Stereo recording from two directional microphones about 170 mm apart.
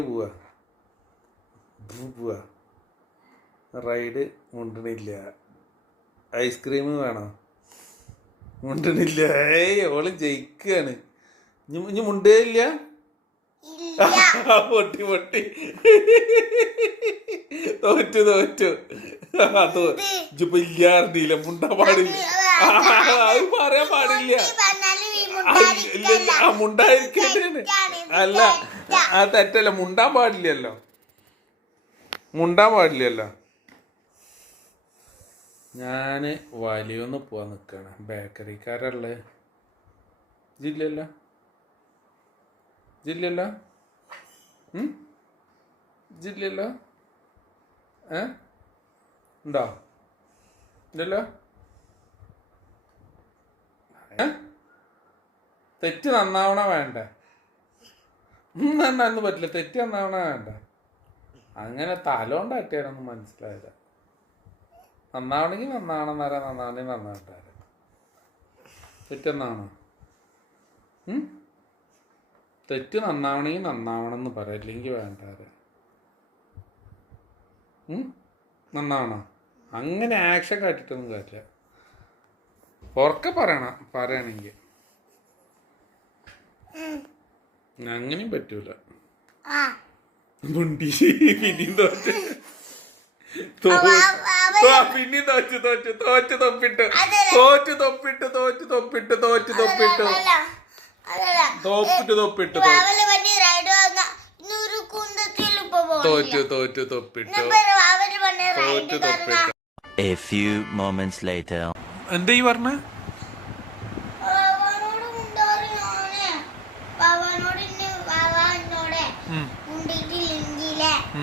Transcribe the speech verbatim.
പോവാ പോവാ ride മുണ്ടണില്ല. Ice cream വേണോ? മുണ്ടണില്ല. ഏയ് ഓള് ജയിക്കാണ്. ഇനി മുണ്ടേ ഇല്ല. പൊട്ടി പൊട്ടി തോറ്റു തോറ്റു. അതോ ഇപ്പൊ ഇല്ലാറില്ല. മുണ്ടാൻ പാടില്ല. അത് പറയാൻ പാടില്ല. ആ മുണ്ടായിരിക്കണ്ടേന്ന്. അല്ല ആ തെറ്റല്ല. മുണ്ടാൻ പാടില്ലല്ലോ. മുണ്ടാൻ പാടില്ലല്ലോ. ഞാന് വലിയൊന്ന് പോവാൻ നിക്കാണ്. ബേക്കറിക്കാരുള്ള ജില്ലല്ല ജില്ലല്ല ജില്ലല്ലോ. ഏ ഉണ്ടോ? ഇല്ലല്ലോ. തെറ്റ് നന്നാവണ വേണ്ട. നന്നാന്ന് പറ്റില്ല. തെറ്റ് നന്നാവണ വേണ്ട. അങ്ങനെ തലോണ്ട് അട്ടിയാനൊന്നും മനസ്സിലായില്ല. നന്നാവണമെങ്കിൽ നന്നാവണമെന്നറിയാ. നന്നാവണമെങ്കിൽ നന്നാവട്ടെ. തെറ്റെന്നാണോ? തെറ്റ് നന്നാവണമെങ്കിൽ നന്നാവണം എന്ന് പറയാം. ഇല്ലെങ്കിൽ വേണ്ട. നന്നാവണോ? അങ്ങനെ ആക്ഷൻ കാട്ടിട്ടൊന്നും കാര്യമില്ല. ഉറക്കെ പറയണം. പറയണെങ്കിൽ അങ്ങനെയും പറ്റൂല. പിന്നെയും തോറ്റ് പിന്നെയും തോച്ചു തോച്ചു തോച്ചു തൊപ്പിട്ടു തോറ്റു തൊപ്പിട്ടു തോറ്റു തൊപ്പിട്ടു തോറ്റു തൊപ്പിട്ടു തോപ്പിട്ട് തൊപ്പിട്ടു തോറ്റു തോറ്റു തൊപ്പിട്ടു തോറ്റു തൊപ്പിട്ടു. A few moments later. എന്താ ഈ പറഞ്ഞ?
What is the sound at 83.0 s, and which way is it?
Speech, 20° left (ahead or behind).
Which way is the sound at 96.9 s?
5° left (ahead or behind).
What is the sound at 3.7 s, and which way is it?
A man's voice, 20° left (ahead or behind).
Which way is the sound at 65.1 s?
25° left (ahead or behind).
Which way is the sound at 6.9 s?
20° left (ahead or behind).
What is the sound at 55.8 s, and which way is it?
Speech, 25° left (ahead or behind).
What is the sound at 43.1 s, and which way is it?
Speech, 30° left (ahead or behind).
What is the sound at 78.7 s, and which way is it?
Speech, 35° left (ahead or behind).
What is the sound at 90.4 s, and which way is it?
Speech, 35° left (ahead or behind).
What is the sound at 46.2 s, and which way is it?
Speech, 30° left (ahead or behind).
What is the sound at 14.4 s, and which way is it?
A child's voice, 45° left (ahead or behind).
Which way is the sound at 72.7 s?
35° left (ahead or behind).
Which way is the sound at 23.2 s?
40° left (ahead or behind).